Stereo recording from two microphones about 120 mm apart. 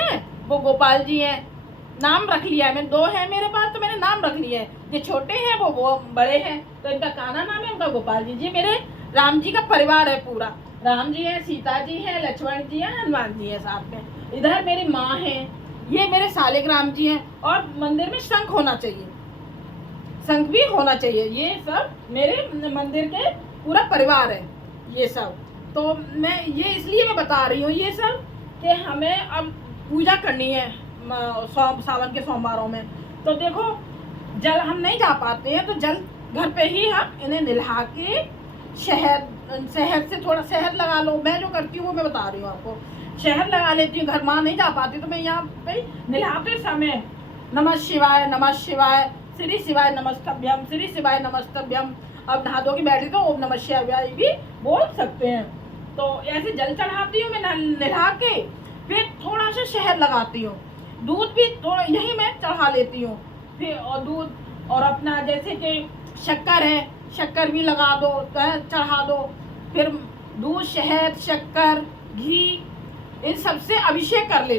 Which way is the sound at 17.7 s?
15° left (ahead or behind).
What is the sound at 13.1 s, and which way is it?
A woman's voice, 15° left (ahead or behind).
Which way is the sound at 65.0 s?
15° left (ahead or behind).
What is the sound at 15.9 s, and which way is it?
A woman's voice, 25° left (ahead or behind).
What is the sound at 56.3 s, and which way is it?
A woman's voice, 15° left (ahead or behind).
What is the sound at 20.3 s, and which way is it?
A woman's voice, 20° left (ahead or behind).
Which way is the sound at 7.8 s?
10° left (ahead or behind).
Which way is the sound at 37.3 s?
20° left (ahead or behind).